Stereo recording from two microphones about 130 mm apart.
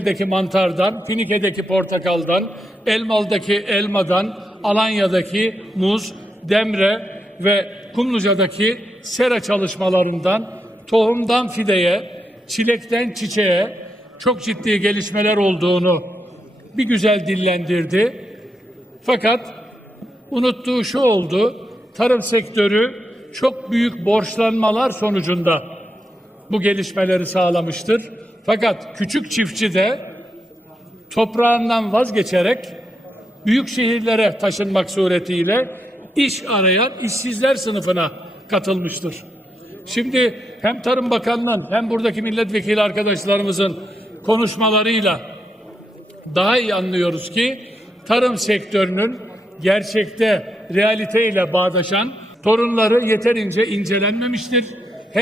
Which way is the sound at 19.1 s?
Centre (ahead or behind).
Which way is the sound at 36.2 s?
Centre (ahead or behind).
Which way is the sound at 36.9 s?
25° right (ahead or behind).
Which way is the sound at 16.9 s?
5° left (ahead or behind).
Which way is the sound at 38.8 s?
15° right (ahead or behind).